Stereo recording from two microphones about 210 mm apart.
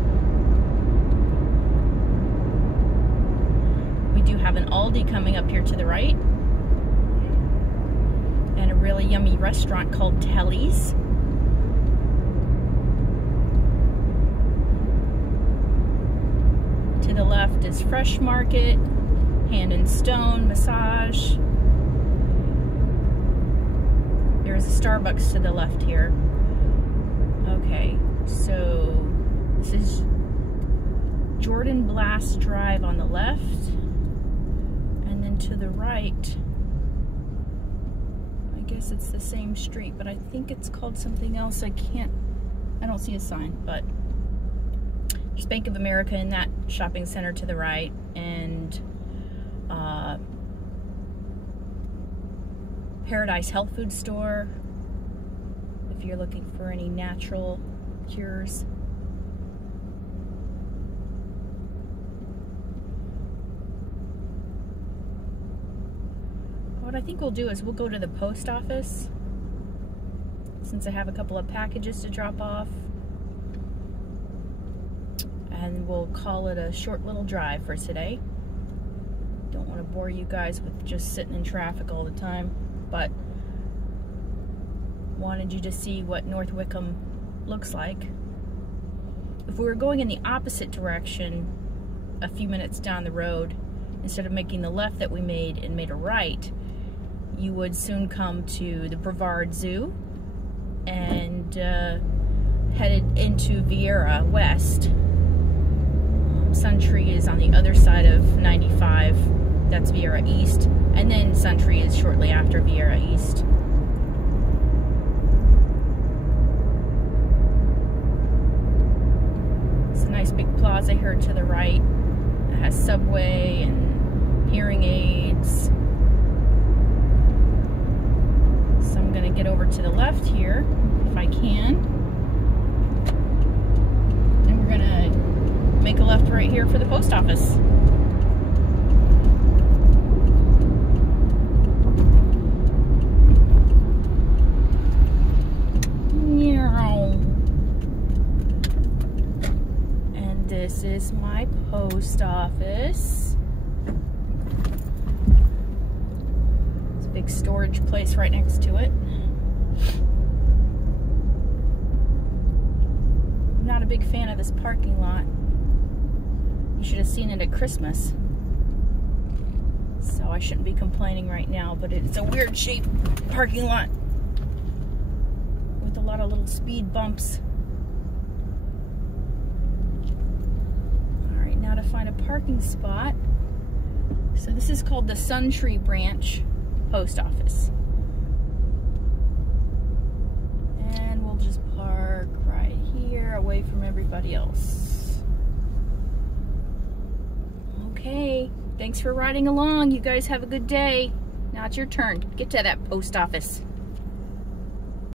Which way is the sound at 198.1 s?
25° right (ahead or behind).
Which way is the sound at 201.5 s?
20° right (ahead or behind).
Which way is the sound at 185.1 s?
20° right (ahead or behind).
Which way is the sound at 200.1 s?
90° right.